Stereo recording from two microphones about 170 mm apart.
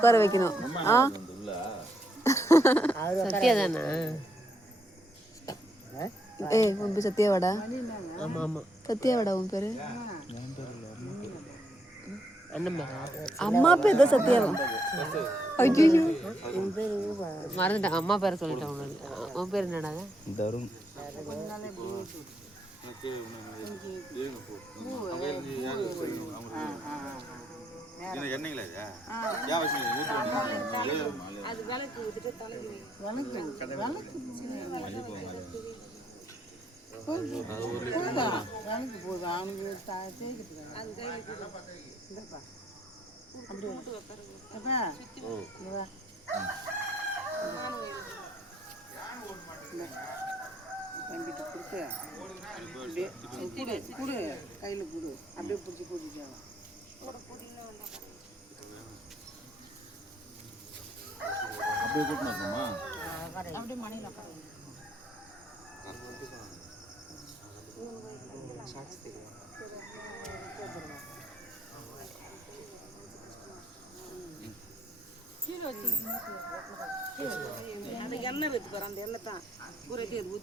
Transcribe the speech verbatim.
உட்கார வைக்கணும். ஆ சத்யா தானே? ஏய் உன் பேர் சத்யாவாடா? ஆமா ஆமா சத்யாவாடா உன் பேரு? அம்மா பேர் தான் சத்யாவா? ஐயோ மறந்துட்டேன், அம்மா பேரை சொல்லிட்டேன். உன் பேர் என்னடா? தருண். கையில போடு, அப்படியே பிடிச்சி போட்டுச்சாங்க. அப்படியே கூட்டணுமா? அப்படியே மணியில எண்ணெய் வைத்து பாரு, அந்த எண்ணெய் தான் ஊரே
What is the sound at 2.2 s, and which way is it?
Speech, 15° left (ahead or behind).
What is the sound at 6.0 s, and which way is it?
Speech, 20° left (ahead or behind).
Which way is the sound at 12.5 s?
5° left (ahead or behind).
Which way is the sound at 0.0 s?
15° left (ahead or behind).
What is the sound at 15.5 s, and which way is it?
Speech, 15° left (ahead or behind).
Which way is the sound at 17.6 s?
10° left (ahead or behind).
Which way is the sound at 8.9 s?
20° left (ahead or behind).